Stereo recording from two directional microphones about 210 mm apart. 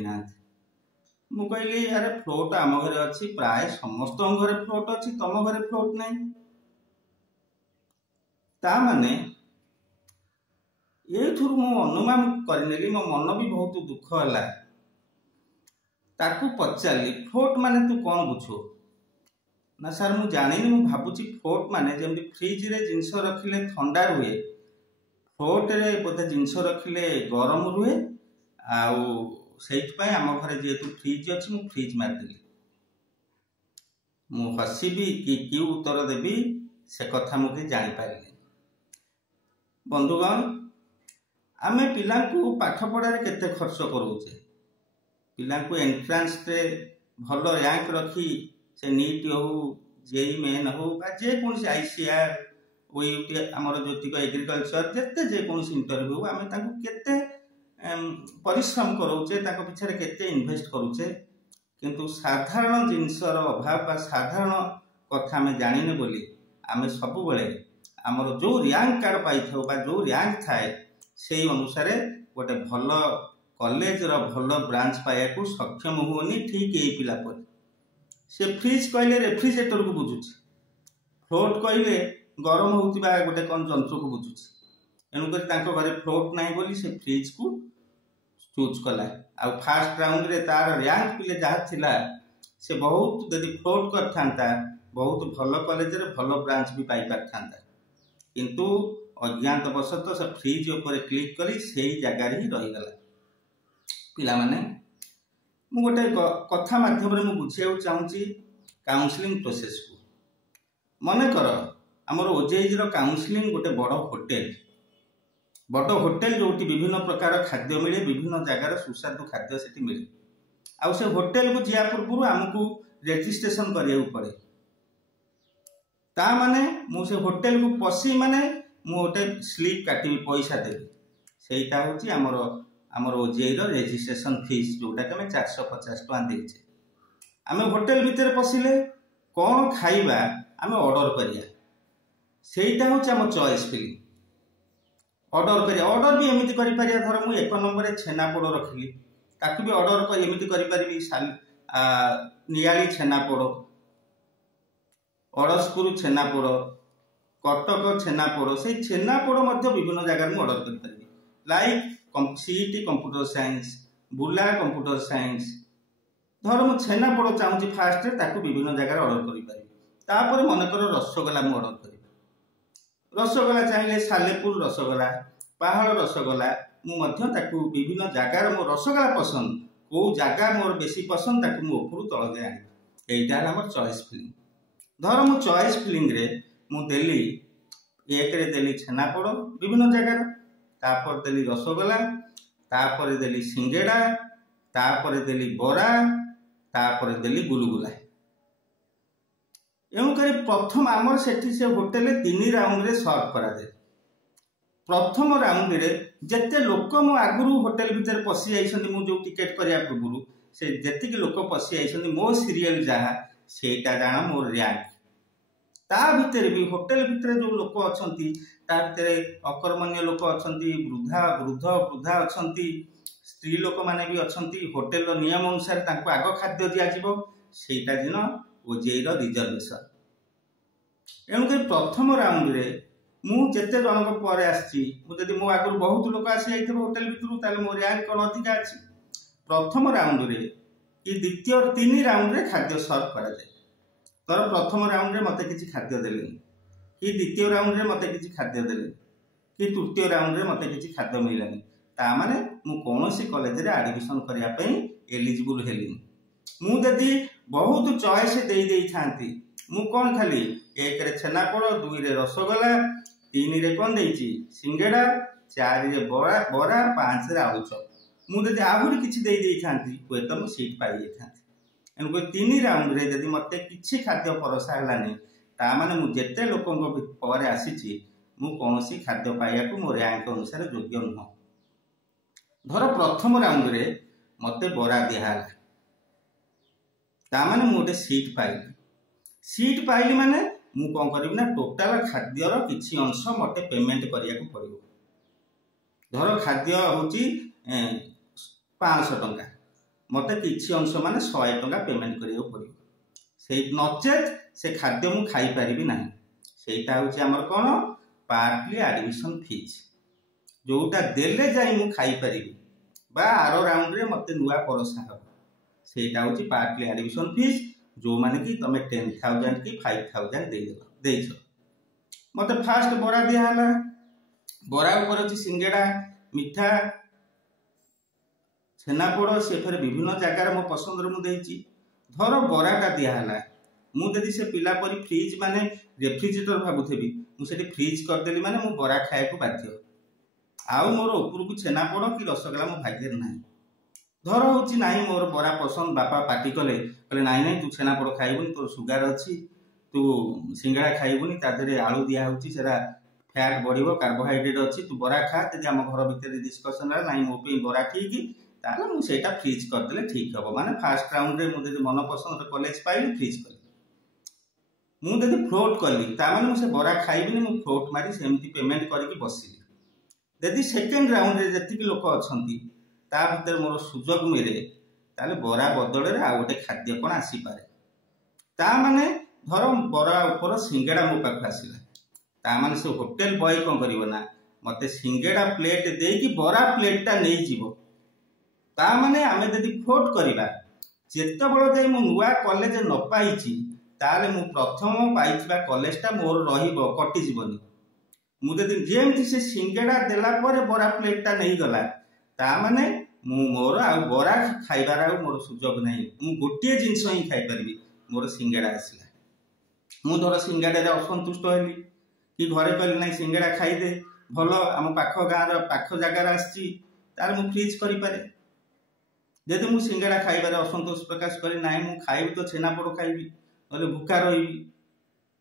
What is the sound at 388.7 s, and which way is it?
A man's voice, 15° left (ahead or behind).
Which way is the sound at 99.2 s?
15° left (ahead or behind).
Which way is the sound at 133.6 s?
15° left (ahead or behind).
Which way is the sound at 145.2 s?
15° left (ahead or behind).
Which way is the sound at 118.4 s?
15° left (ahead or behind).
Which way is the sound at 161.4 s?
15° left (ahead or behind).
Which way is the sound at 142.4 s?
15° left (ahead or behind).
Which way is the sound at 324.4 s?
15° left (ahead or behind).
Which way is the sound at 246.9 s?
15° left (ahead or behind).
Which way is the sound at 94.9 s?
15° left (ahead or behind).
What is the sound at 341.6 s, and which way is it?
A man's voice, 15° left (ahead or behind).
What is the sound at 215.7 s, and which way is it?
A man's voice, 15° left (ahead or behind).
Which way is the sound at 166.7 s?
15° left (ahead or behind).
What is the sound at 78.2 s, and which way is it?
Speech, 15° left (ahead or behind).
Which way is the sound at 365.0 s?
15° left (ahead or behind).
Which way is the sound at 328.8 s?
15° left (ahead or behind).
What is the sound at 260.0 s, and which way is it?
A man's voice, 15° left (ahead or behind).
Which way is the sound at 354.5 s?
10° left (ahead or behind).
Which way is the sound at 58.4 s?
15° left (ahead or behind).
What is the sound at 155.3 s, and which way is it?
A man's voice, 15° left (ahead or behind).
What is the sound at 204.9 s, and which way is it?
Speech, 15° left (ahead or behind).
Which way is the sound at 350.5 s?
15° left (ahead or behind).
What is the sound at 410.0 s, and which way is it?
Speech, 15° left (ahead or behind).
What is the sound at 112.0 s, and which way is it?
A man's voice, 15° left (ahead or behind).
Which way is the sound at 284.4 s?
15° left (ahead or behind).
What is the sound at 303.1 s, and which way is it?
Speech, 10° left (ahead or behind).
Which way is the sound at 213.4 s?
15° left (ahead or behind).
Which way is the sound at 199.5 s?
15° left (ahead or behind).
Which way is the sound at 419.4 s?
15° left (ahead or behind).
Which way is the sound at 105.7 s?
15° left (ahead or behind).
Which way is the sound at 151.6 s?
15° left (ahead or behind).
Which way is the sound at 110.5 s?
15° left (ahead or behind).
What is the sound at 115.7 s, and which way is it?
A man's voice, 15° left (ahead or behind).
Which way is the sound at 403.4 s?
15° left (ahead or behind).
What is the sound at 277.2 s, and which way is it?
A man's voice, 15° left (ahead or behind).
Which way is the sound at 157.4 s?
15° left (ahead or behind).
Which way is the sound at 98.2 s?
15° left (ahead or behind).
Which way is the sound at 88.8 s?
15° left (ahead or behind).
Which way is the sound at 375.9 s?
15° left (ahead or behind).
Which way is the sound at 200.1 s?
15° left (ahead or behind).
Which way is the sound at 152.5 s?
15° left (ahead or behind).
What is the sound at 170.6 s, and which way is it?
Speech, 15° left (ahead or behind).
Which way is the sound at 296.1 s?
15° left (ahead or behind).